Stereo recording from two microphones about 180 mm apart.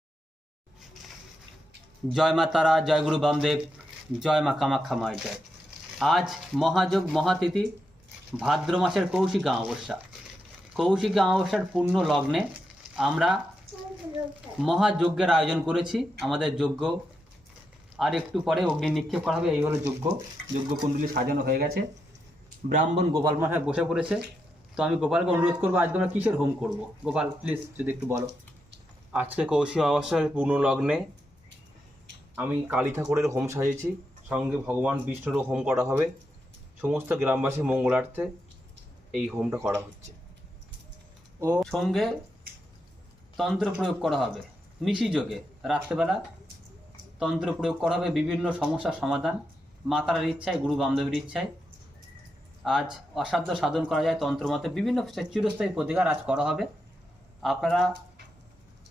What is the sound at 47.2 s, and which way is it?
Speech, 5° right (ahead or behind).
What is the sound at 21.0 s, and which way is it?
Speech, 55° right (ahead or behind).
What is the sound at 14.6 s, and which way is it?
Speech, centre (ahead or behind).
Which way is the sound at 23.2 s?
10° right (ahead or behind).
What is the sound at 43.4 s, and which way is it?
Speech, centre (ahead or behind).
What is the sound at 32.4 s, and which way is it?
Speech, 10° right (ahead or behind).